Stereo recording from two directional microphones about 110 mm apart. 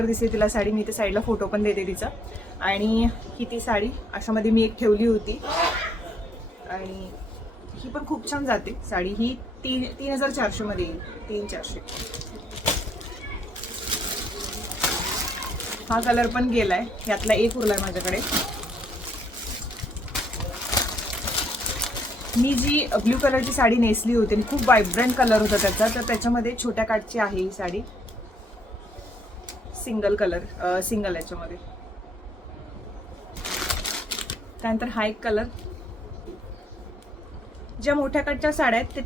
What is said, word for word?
दिसते तिला साडी, मी ते साईडला फोटो पण देते तिचा. आणि ही ती साडी अशामध्ये मी एक ठेवली होती आणि ही पण खूप छान जाते साडी. ही तीन तीन हजार चारशेमध्ये येईल, तीन चारशे. हा कलर पण गेलाय, यातला एक उरलाय माझ्याकडे. मी जी ब्ल्यू कलरची साडी नेसली होती आणि खूप व्हायब्रंट कलर होता त्याचा, तर त्याच्यामध्ये छोट्या काठची आहे ही साडी, सिंगल कलर, सिंगल याच्यामध्ये. त्यानंतर हा एक कलर. ज्या मोठ्या काठच्या साड्या आहेत ते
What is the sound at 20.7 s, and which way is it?
Pigeon, 30° left (ahead or behind).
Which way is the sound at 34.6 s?
15° left (ahead or behind).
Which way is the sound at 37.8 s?
5° left (ahead or behind).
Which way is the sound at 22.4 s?
15° left (ahead or behind).